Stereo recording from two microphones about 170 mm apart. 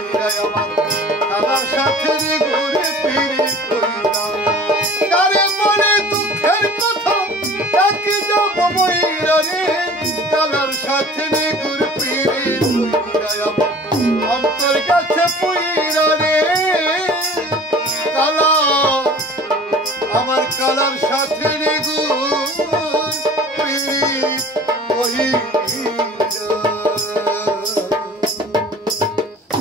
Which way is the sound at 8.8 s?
10° left (ahead or behind).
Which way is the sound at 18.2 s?
10° left (ahead or behind).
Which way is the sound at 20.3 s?
15° left (ahead or behind).